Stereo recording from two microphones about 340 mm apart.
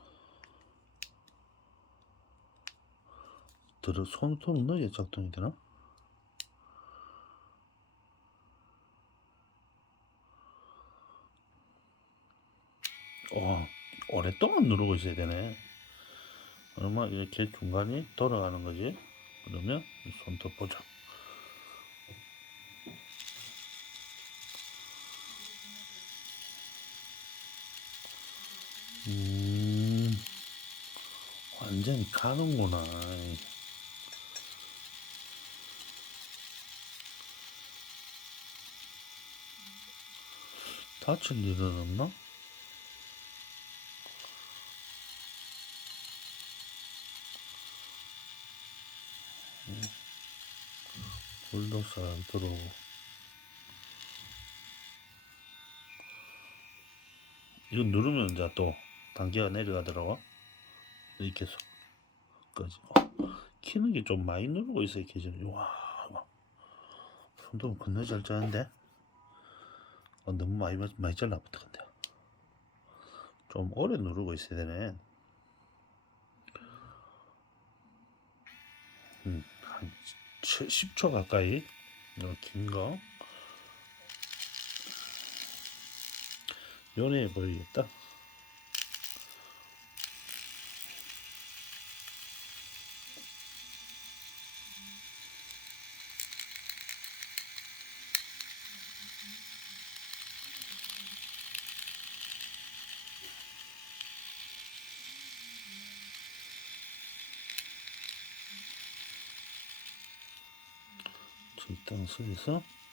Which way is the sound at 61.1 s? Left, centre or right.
Centre.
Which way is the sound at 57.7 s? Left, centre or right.
Centre.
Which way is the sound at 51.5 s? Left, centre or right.
Left.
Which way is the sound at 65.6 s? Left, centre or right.
Centre.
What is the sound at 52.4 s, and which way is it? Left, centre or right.
Speech, left.